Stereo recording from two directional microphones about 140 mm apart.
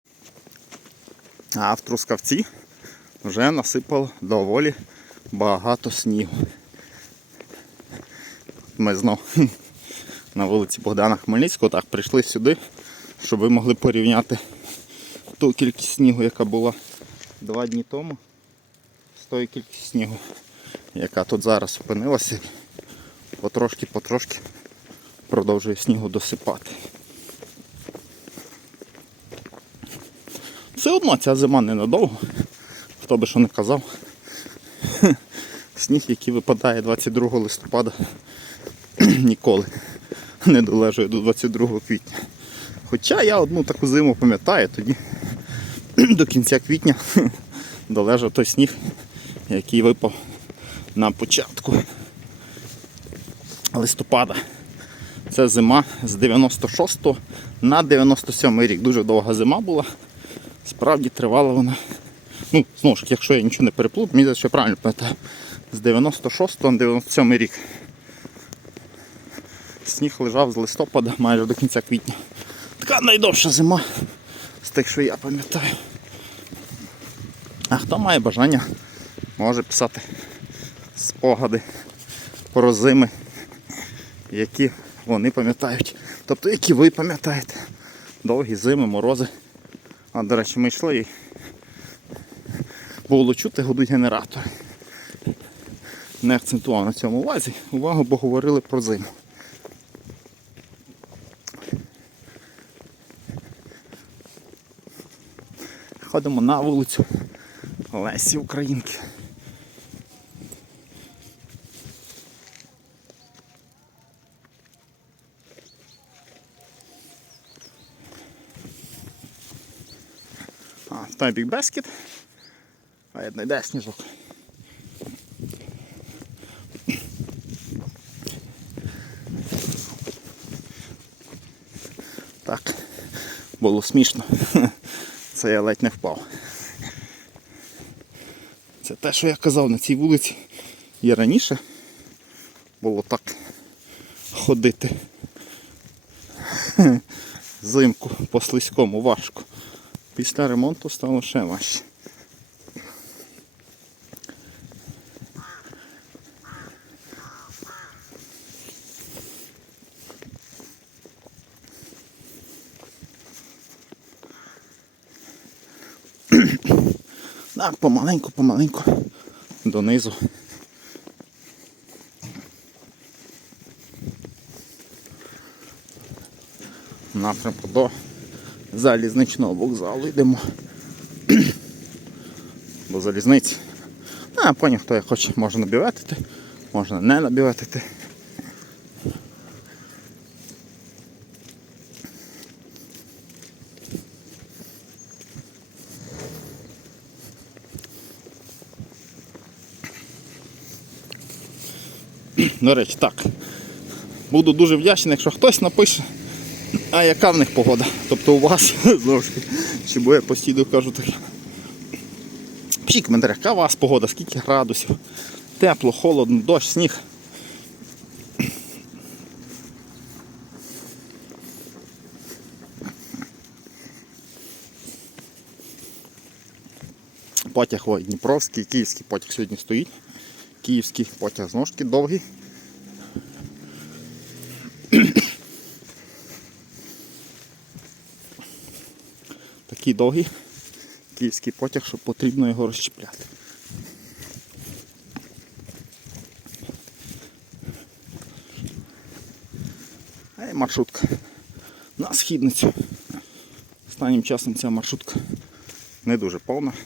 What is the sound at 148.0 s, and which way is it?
Speech, 50° right (ahead or behind).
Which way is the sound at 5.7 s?
35° right (ahead or behind).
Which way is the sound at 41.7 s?
20° right (ahead or behind).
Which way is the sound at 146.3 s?
35° right (ahead or behind).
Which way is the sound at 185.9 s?
40° right (ahead or behind).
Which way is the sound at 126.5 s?
50° right (ahead or behind).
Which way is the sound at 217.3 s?
60° right (ahead or behind).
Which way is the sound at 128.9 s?
30° right (ahead or behind).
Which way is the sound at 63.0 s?
50° right (ahead or behind).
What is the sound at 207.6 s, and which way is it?
Speech, 55° right (ahead or behind).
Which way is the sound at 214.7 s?
50° right (ahead or behind).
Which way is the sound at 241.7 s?
40° right (ahead or behind).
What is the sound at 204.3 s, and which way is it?
Speech, 55° right (ahead or behind).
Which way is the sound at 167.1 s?
45° right (ahead or behind).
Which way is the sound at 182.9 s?
20° right (ahead or behind).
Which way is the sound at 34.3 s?
25° right (ahead or behind).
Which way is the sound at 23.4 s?
30° right (ahead or behind).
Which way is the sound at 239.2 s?
45° right (ahead or behind).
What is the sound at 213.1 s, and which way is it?
Speech, 25° right (ahead or behind).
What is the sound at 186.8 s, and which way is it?
Speech, 35° right (ahead or behind).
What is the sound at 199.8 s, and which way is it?
Dog, 5° right (ahead or behind).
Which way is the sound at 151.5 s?
30° right (ahead or behind).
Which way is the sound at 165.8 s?
20° right (ahead or behind).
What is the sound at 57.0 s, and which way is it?
Speech, 45° right (ahead or behind).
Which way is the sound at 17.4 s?
25° right (ahead or behind).